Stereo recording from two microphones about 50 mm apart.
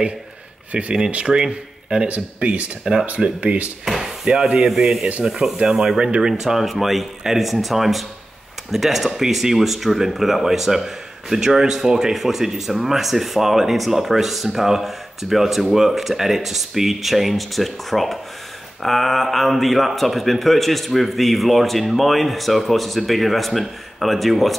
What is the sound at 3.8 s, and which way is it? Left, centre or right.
Speech, centre.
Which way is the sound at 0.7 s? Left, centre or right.
Right.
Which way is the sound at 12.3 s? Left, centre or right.
Centre.